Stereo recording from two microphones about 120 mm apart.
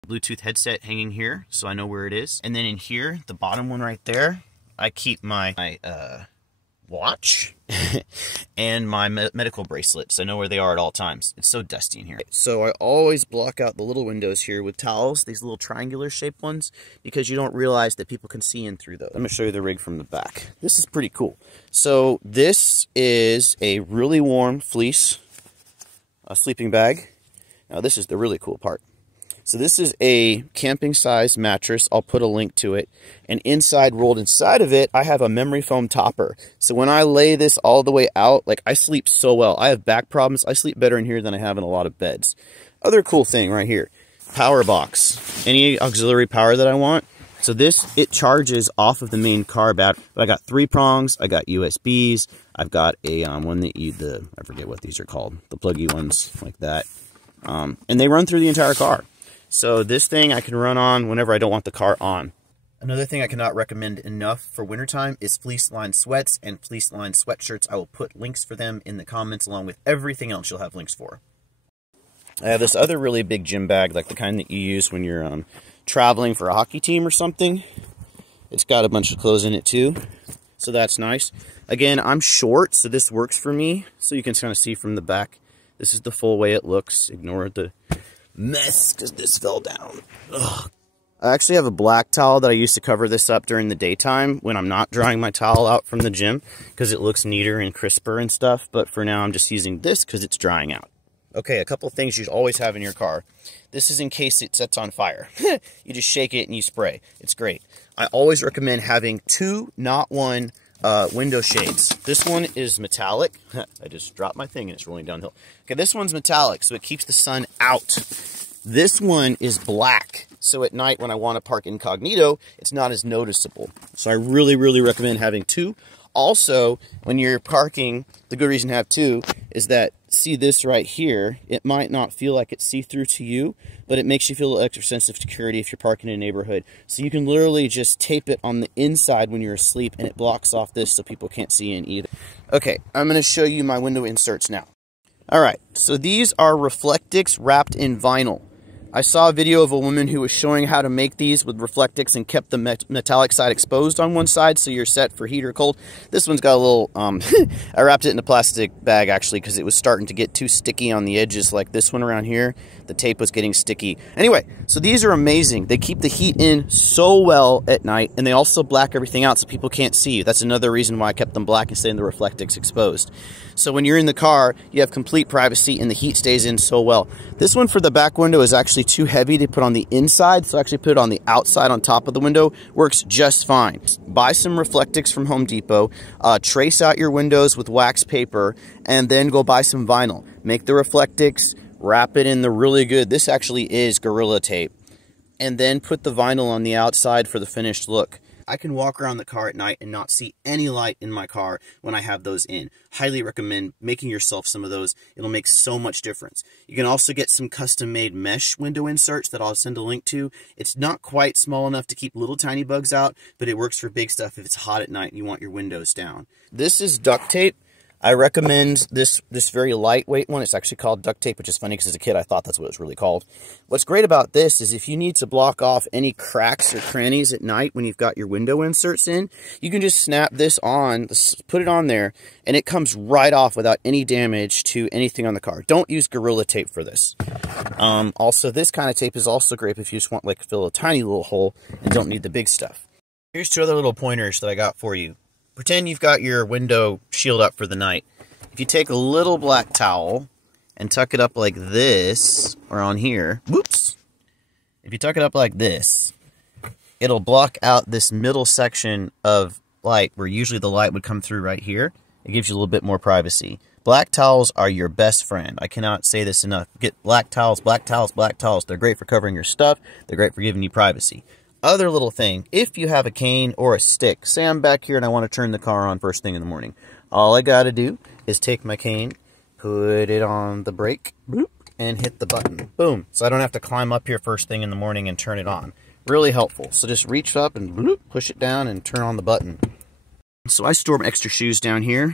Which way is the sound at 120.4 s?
40° right (ahead or behind).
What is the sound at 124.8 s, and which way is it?
Speech, 45° right (ahead or behind).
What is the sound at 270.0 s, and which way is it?
Speech, 20° left (ahead or behind).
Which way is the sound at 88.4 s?
20° left (ahead or behind).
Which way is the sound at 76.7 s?
55° right (ahead or behind).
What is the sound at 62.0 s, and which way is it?
Speech, 10° right (ahead or behind).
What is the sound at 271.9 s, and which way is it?
Speech, 10° left (ahead or behind).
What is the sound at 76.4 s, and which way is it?
Speech, 35° right (ahead or behind).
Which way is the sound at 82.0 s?
20° left (ahead or behind).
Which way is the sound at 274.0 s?
30° left (ahead or behind).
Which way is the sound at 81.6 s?
5° left (ahead or behind).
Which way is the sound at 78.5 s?
50° right (ahead or behind).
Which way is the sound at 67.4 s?
20° right (ahead or behind).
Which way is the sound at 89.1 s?
30° left (ahead or behind).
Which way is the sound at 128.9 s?
40° right (ahead or behind).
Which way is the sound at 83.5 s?
15° left (ahead or behind).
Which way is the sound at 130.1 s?
85° right.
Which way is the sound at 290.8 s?
15° left (ahead or behind).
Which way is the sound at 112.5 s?
15° right (ahead or behind).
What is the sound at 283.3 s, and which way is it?
Speech, 5° left (ahead or behind).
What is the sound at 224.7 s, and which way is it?
Speech, 20° right (ahead or behind).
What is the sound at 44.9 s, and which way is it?
Speech, centre (ahead or behind).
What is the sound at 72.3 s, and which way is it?
Speech, 15° right (ahead or behind).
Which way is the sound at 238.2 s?
20° right (ahead or behind).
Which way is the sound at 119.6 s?
30° right (ahead or behind).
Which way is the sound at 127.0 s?
25° right (ahead or behind).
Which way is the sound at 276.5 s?
15° left (ahead or behind).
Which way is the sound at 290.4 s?
30° left (ahead or behind).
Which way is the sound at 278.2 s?
15° left (ahead or behind).